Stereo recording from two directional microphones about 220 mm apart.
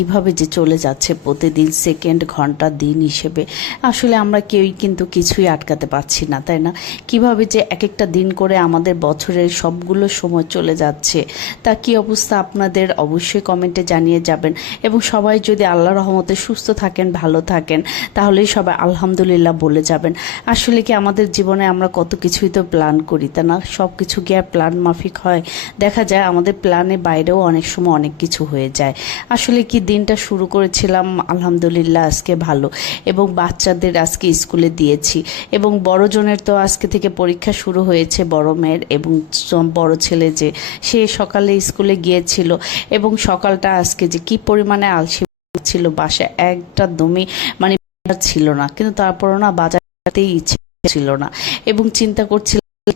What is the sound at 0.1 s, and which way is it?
A woman's voice, 45° left (ahead or behind).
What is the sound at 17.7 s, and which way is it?
Speech, 45° left (ahead or behind).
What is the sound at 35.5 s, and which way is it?
A woman's voice, 45° left (ahead or behind).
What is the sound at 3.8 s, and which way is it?
A woman's voice, 45° left (ahead or behind).